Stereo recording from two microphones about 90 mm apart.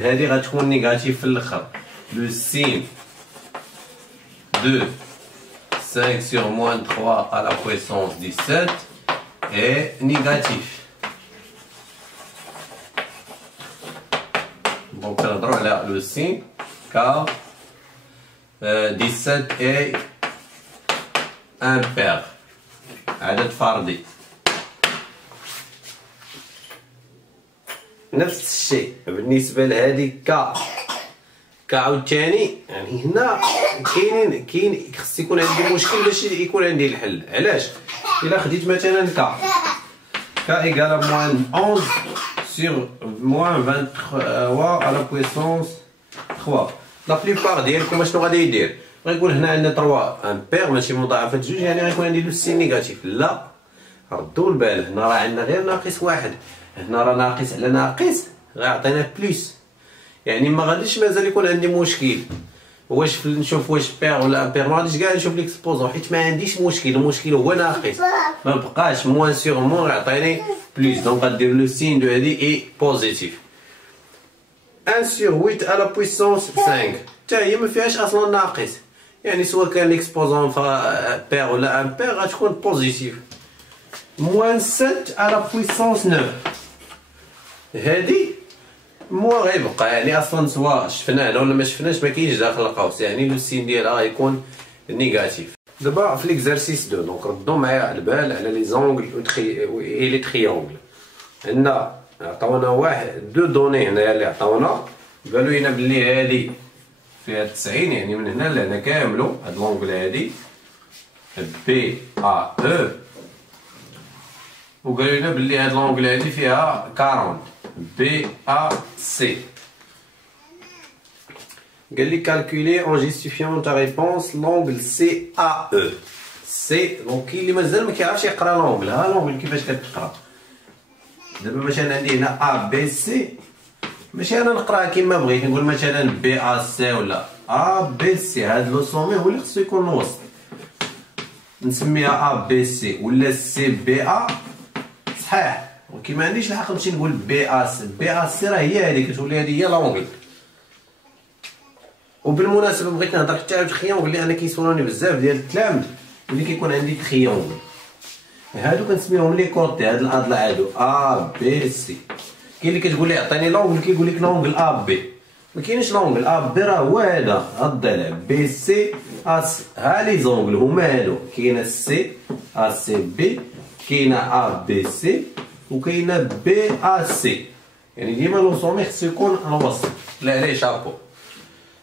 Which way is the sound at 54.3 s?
15° right (ahead or behind).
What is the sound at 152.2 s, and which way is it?
Speech, 15° right (ahead or behind).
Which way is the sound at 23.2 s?
Centre (ahead or behind).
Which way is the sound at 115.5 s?
15° right (ahead or behind).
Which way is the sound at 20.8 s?
5° right (ahead or behind).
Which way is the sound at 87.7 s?
20° right (ahead or behind).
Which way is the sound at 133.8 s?
15° right (ahead or behind).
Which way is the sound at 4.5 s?
5° right (ahead or behind).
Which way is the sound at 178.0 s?
15° right (ahead or behind).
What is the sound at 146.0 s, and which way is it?
Speech, 15° right (ahead or behind).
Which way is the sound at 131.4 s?
15° right (ahead or behind).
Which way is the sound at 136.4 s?
15° right (ahead or behind).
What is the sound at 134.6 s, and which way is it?
Speech, 25° right (ahead or behind).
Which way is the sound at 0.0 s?
10° right (ahead or behind).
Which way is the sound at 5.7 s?
5° right (ahead or behind).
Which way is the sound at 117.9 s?
30° right (ahead or behind).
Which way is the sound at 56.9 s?
10° right (ahead or behind).